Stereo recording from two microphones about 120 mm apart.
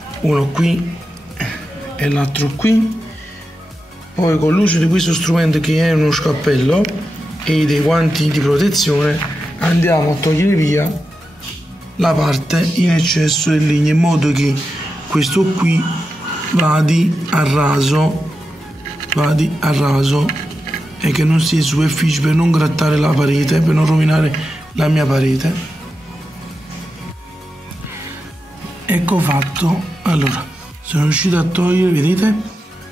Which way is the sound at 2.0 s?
10° left (ahead or behind).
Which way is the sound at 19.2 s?
Centre (ahead or behind).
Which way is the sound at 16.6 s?
5° right (ahead or behind).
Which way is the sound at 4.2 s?
20° left (ahead or behind).